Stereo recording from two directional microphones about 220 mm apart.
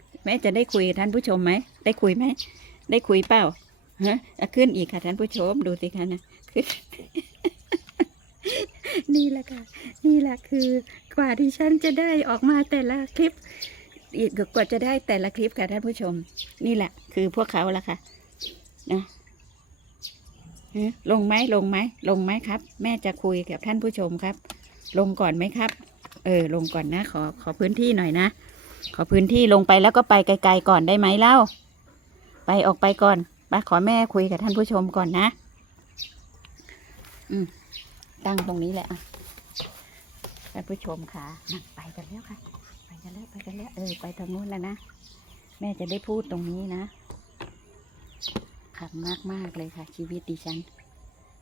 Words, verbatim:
แม่จะได้คุยท่านผู้ชมไหมได้คุยไหมได้คุยเปล่าฮะขึ้นอีกค่ะท่านผู้ชมดูสิคะนะขึ้น นี่แหละค่ะนี่แหละคือกว่าที่ฉันจะได้ออกมาแต่ละคลิปอีกกว่าจะได้แต่ละคลิปค่ะท่านผู้ชมนี่แหละคือพวกเขาละค่ะนะลงไหมลงไหมลงไหมครับแม่จะคุยกับท่านผู้ชมครับลงก่อนไหมครับเออลงก่อนนะขอขอพื้นที่หน่อยนะขอพื้นที่ลงไปแล้วก็ไปไกลๆก่อนได้ไหมเล่าไปออกไปก่อนไปขอแม่คุยกับท่านผู้ชมก่อนนะอืมตั้งตรงนี้แหละท่านผู้ชมค่ะนั่งไปกันแล้วค่ะไปกันแล้วไปกันแล้วเออไปทางโน้นแล้วนะแม่จะได้พูดตรงนี้นะขำมากมากเลยค่ะชีวิตดิฉัน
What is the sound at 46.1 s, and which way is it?
Speech, centre (ahead or behind).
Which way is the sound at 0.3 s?
50° right (ahead or behind).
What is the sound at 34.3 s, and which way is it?
Speech, 15° right (ahead or behind).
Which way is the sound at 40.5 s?
5° left (ahead or behind).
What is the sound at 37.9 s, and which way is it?
Speech, 30° right (ahead or behind).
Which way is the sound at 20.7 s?
40° right (ahead or behind).